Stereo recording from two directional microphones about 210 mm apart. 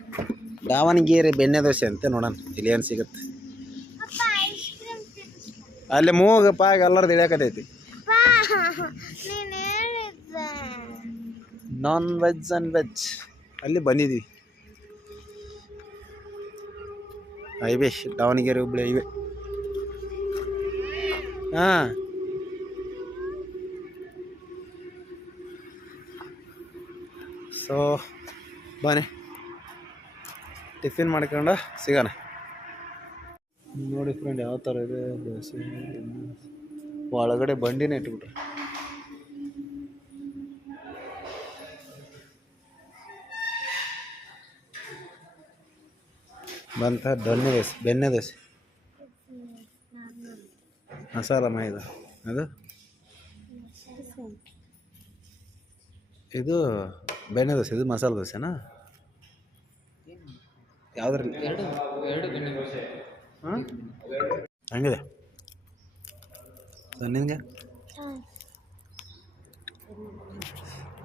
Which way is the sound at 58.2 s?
15° left (ahead or behind).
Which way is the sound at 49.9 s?
30° right (ahead or behind).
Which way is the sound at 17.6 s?
Centre (ahead or behind).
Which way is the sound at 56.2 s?
20° left (ahead or behind).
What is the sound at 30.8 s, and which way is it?
Speech, 10° left (ahead or behind).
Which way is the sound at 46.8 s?
15° left (ahead or behind).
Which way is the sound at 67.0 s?
35° right (ahead or behind).